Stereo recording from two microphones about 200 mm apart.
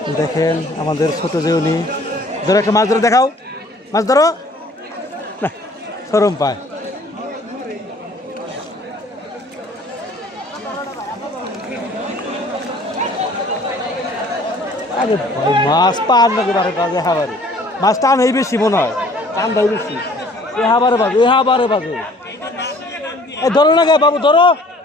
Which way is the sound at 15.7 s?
20° left (ahead or behind).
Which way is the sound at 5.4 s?
10° left (ahead or behind).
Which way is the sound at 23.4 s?
20° left (ahead or behind).